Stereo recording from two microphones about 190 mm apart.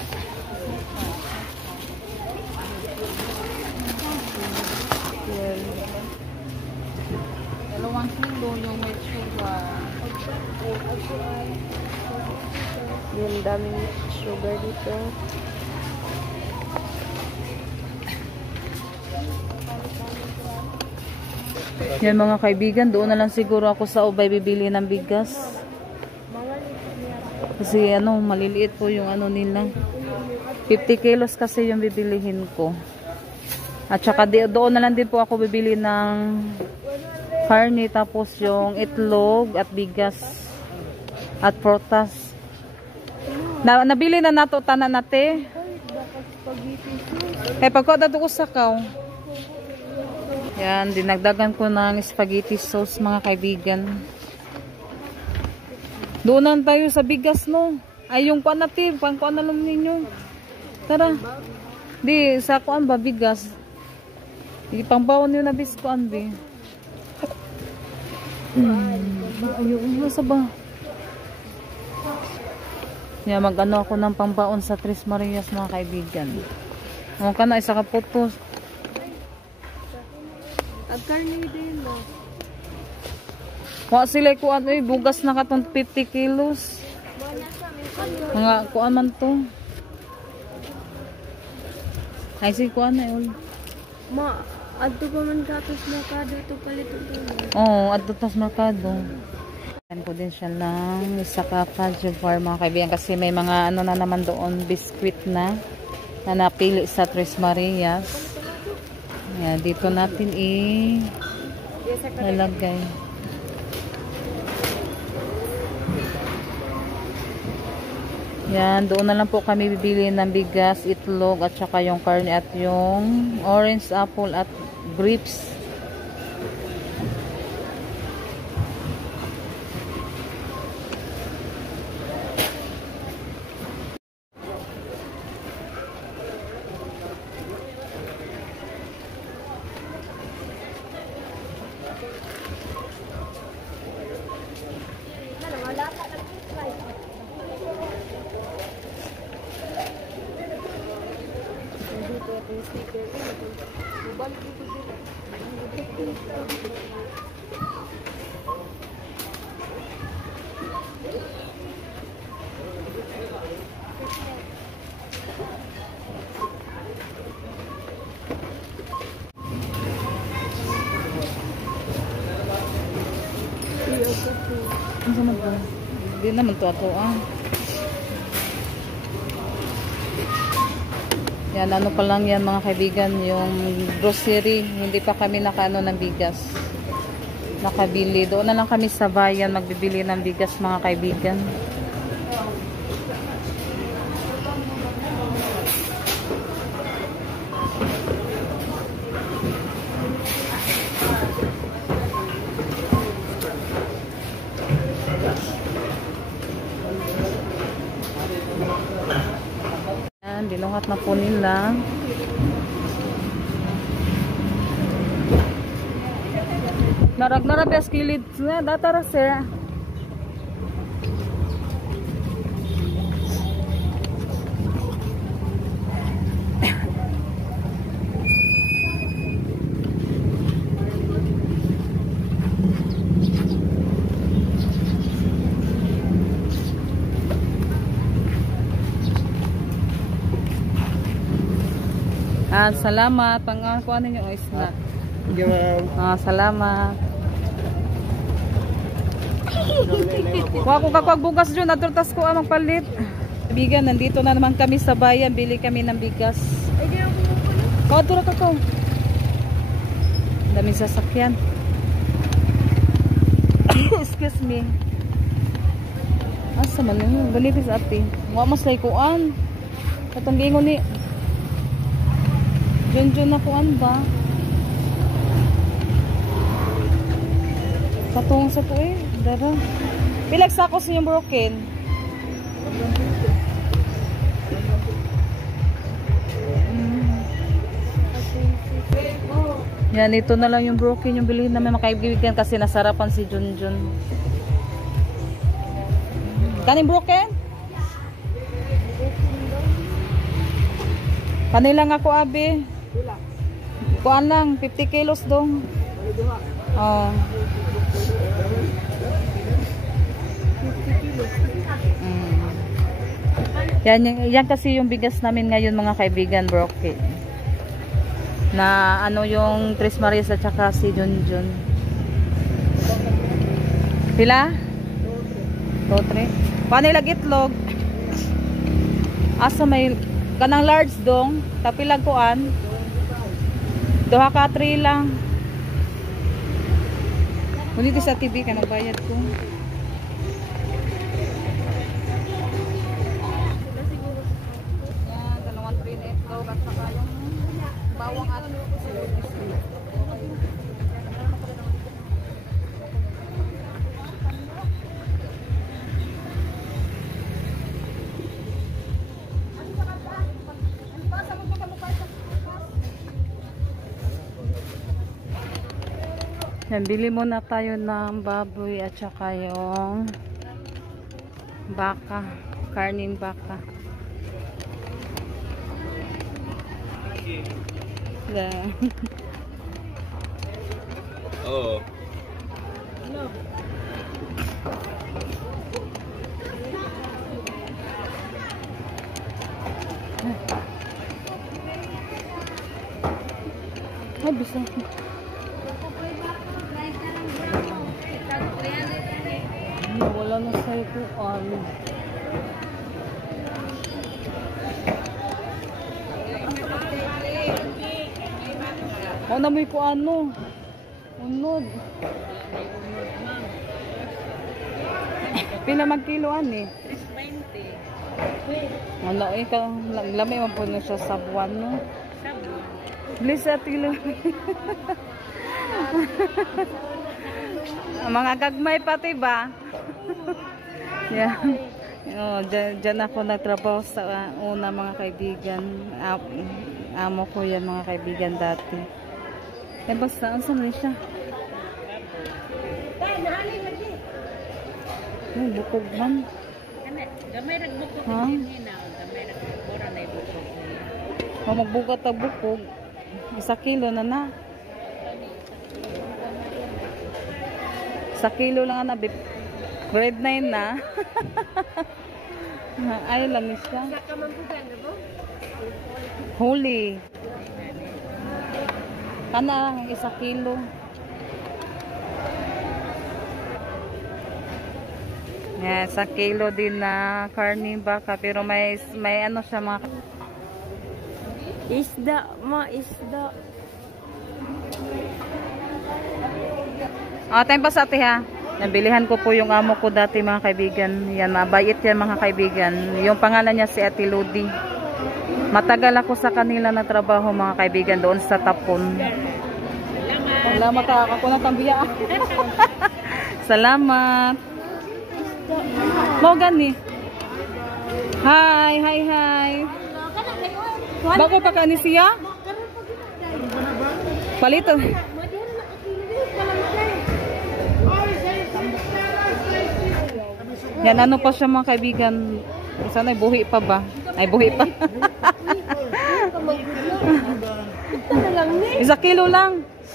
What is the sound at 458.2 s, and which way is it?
A woman's voice, 20° right (ahead or behind).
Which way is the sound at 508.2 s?
30° right (ahead or behind).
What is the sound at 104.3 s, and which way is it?
A woman's voice, 10° left (ahead or behind).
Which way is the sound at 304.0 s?
20° left (ahead or behind).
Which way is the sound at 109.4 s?
25° left (ahead or behind).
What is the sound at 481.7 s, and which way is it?
Speech, 60° right (ahead or behind).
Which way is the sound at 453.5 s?
30° right (ahead or behind).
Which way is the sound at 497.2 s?
10° right (ahead or behind).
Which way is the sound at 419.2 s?
20° right (ahead or behind).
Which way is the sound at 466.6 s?
15° right (ahead or behind).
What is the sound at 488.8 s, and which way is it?
A woman's voice, 15° right (ahead or behind).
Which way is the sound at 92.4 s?
40° left (ahead or behind).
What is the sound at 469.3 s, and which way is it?
A woman's voice, 30° right (ahead or behind).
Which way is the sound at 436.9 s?
35° right (ahead or behind).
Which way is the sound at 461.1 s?
20° right (ahead or behind).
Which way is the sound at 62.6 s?
15° left (ahead or behind).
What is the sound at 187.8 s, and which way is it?
Speech, 25° left (ahead or behind).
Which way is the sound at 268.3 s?
25° right (ahead or behind).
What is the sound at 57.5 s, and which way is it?
Speech, 25° right (ahead or behind).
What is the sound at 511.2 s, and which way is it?
A woman's voice, 55° right (ahead or behind).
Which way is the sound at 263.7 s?
25° left (ahead or behind).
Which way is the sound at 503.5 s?
20° right (ahead or behind).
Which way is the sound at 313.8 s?
10° left (ahead or behind).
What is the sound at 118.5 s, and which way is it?
Speech, 10° left (ahead or behind).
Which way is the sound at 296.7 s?
30° left (ahead or behind).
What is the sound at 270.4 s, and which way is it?
Speech, 10° right (ahead or behind).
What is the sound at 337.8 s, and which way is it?
Speech, 25° left (ahead or behind).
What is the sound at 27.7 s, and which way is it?
Speech, 15° left (ahead or behind).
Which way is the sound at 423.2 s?
15° right (ahead or behind).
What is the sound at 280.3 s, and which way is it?
A woman's voice, 35° right (ahead or behind).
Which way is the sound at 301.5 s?
15° right (ahead or behind).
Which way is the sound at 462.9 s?
30° right (ahead or behind).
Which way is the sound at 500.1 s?
50° right (ahead or behind).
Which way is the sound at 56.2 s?
30° right (ahead or behind).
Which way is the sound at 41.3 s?
15° left (ahead or behind).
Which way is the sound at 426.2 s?
Centre (ahead or behind).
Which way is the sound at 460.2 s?
10° right (ahead or behind).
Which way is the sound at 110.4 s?
40° left (ahead or behind).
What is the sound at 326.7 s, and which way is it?
Speech, 20° right (ahead or behind).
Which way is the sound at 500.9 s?
30° right (ahead or behind).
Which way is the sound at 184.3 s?
25° left (ahead or behind).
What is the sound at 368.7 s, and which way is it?
Speech, 20° right (ahead or behind).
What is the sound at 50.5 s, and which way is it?
Speech, 5° right (ahead or behind).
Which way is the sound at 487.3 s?
Centre (ahead or behind).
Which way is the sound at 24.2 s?
20° left (ahead or behind).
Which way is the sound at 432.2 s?
30° right (ahead or behind).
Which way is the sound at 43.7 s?
5° left (ahead or behind).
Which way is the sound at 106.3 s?
10° right (ahead or behind).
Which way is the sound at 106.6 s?
10° left (ahead or behind).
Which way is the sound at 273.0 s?
35° left (ahead or behind).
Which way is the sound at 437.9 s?
25° right (ahead or behind).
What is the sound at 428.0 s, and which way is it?
Speech, 5° right (ahead or behind).